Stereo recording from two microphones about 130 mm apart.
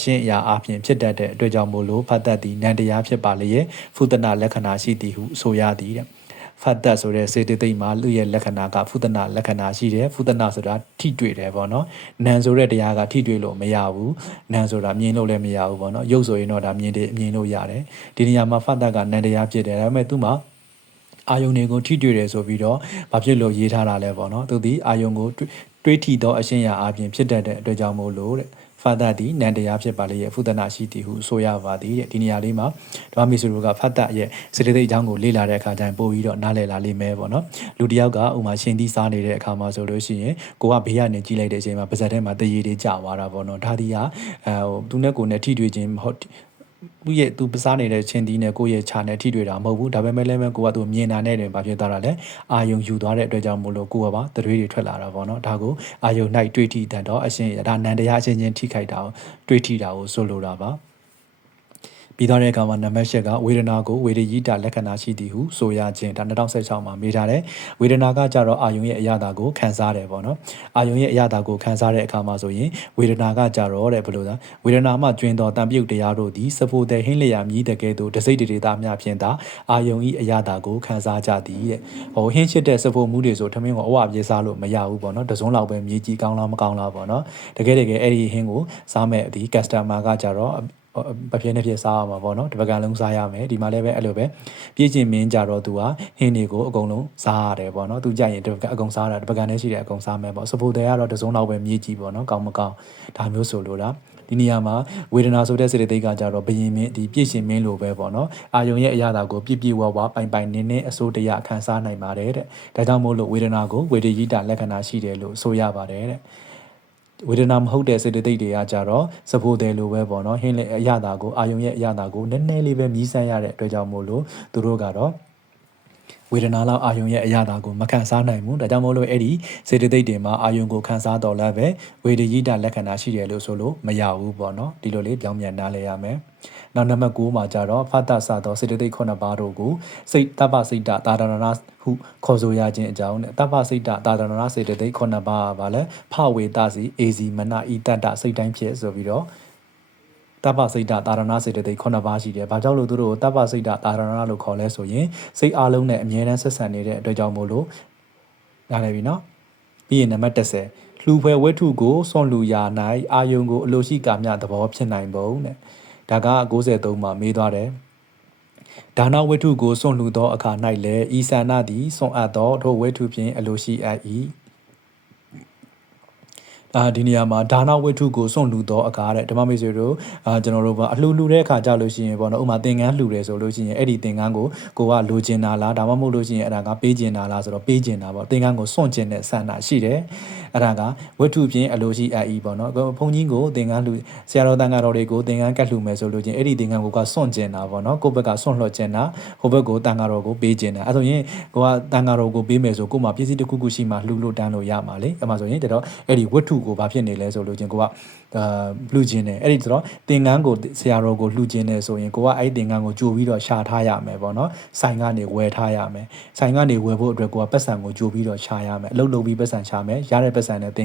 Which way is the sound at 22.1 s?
50° right (ahead or behind).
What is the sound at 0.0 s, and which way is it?
Speech, 60° right (ahead or behind).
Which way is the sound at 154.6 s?
40° right (ahead or behind).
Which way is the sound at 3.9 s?
45° right (ahead or behind).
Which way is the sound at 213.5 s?
45° right (ahead or behind).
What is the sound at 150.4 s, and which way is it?
Speech, 45° right (ahead or behind).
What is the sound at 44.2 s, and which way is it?
Speech, 50° right (ahead or behind).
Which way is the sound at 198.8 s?
45° right (ahead or behind).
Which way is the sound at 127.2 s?
60° right (ahead or behind).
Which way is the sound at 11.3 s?
60° right (ahead or behind).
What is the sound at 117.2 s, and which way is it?
Speech, 40° right (ahead or behind).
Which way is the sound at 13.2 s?
45° right (ahead or behind).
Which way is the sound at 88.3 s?
45° right (ahead or behind).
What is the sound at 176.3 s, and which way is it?
Biting, 45° right (ahead or behind).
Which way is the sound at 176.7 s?
45° right (ahead or behind).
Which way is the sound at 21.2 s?
55° right (ahead or behind).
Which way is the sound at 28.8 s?
50° right (ahead or behind).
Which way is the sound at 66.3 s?
45° right (ahead or behind).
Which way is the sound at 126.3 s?
45° right (ahead or behind).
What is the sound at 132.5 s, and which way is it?
Speech, 50° right (ahead or behind).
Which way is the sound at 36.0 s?
50° right (ahead or behind).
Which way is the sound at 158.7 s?
45° right (ahead or behind).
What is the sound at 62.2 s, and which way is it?
Speech, 65° right (ahead or behind).